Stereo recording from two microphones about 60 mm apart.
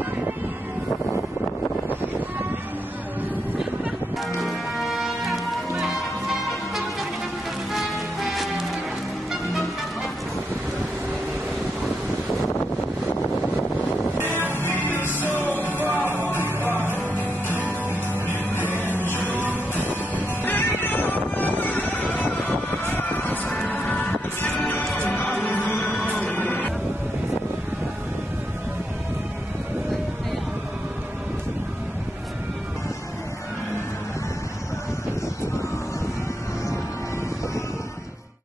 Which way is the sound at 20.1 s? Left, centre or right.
Left.